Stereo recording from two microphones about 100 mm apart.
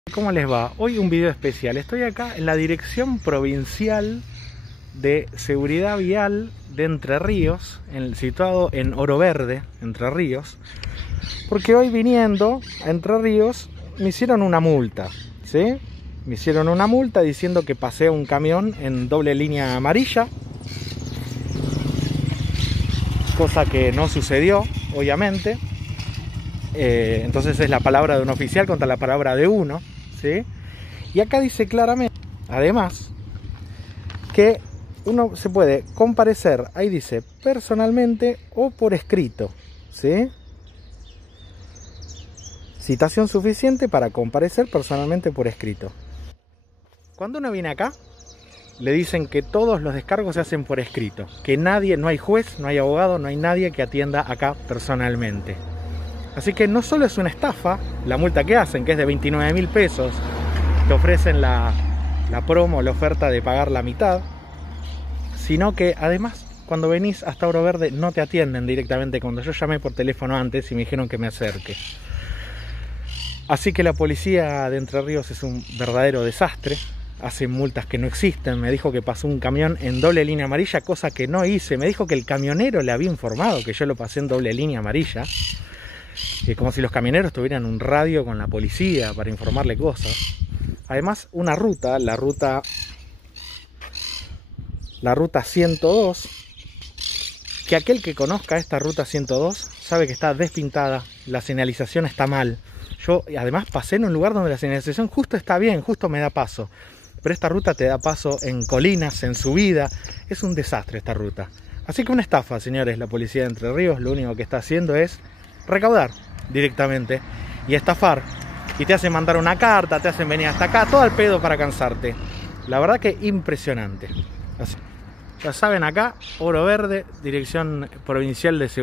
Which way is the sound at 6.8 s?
5° left (ahead or behind).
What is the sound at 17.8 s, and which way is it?
Speech, 20° left (ahead or behind).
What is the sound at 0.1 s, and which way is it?
Speech, 10° left (ahead or behind).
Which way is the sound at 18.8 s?
20° left (ahead or behind).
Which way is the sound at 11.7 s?
15° left (ahead or behind).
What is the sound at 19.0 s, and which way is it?
Speech, 5° left (ahead or behind).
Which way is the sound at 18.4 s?
5° left (ahead or behind).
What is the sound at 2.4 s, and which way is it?
Speech, 5° left (ahead or behind).